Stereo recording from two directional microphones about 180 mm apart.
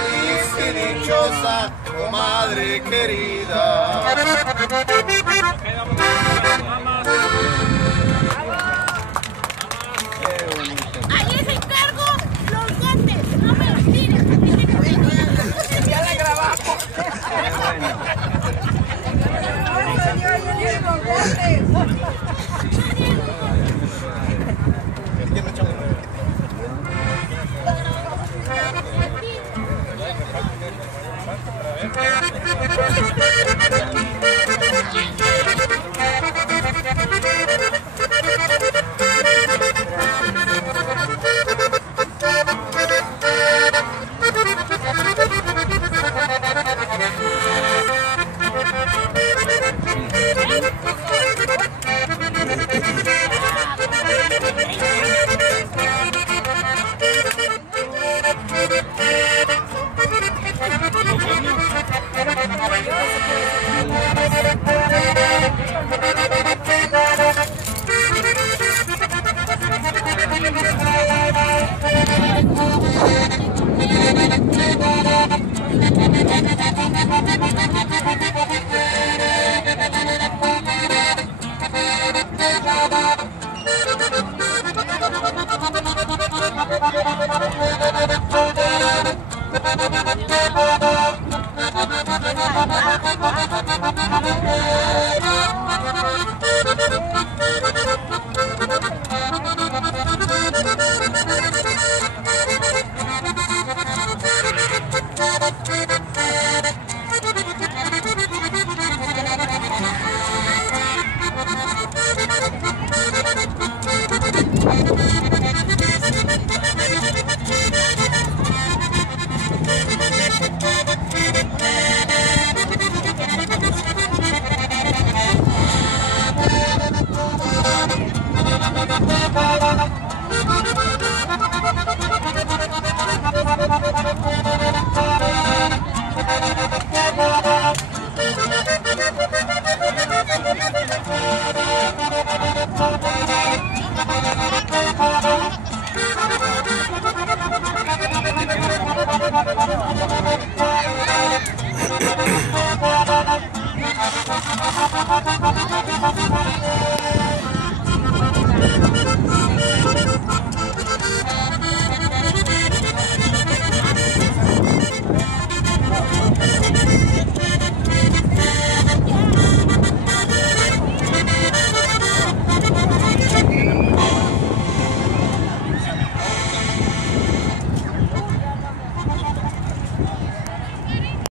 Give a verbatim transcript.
Triste y dichosa, comadre querida. Ahí les encargo los guantes, no me los tiren. Ya la grabamos.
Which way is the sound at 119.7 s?
40° left (ahead or behind).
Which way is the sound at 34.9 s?
35° left (ahead or behind).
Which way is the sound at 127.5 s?
15° left (ahead or behind).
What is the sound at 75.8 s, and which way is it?
Music, 35° left (ahead or behind).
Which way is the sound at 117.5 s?
35° left (ahead or behind).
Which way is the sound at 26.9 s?
40° left (ahead or behind).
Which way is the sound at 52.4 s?
60° left (ahead or behind).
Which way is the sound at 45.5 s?
25° left (ahead or behind).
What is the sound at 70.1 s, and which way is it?
Music, 45° left (ahead or behind).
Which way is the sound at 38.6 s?
50° left (ahead or behind).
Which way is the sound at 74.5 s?
35° left (ahead or behind).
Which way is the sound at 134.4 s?
5° left (ahead or behind).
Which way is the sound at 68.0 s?
50° left (ahead or behind).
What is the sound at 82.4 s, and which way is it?
Music, 30° left (ahead or behind).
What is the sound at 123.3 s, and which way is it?
Accordion, 40° left (ahead or behind).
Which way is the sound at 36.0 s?
55° left (ahead or behind).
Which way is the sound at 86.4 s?
10° left (ahead or behind).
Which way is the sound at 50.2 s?
50° left (ahead or behind).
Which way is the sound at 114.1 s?
35° left (ahead or behind).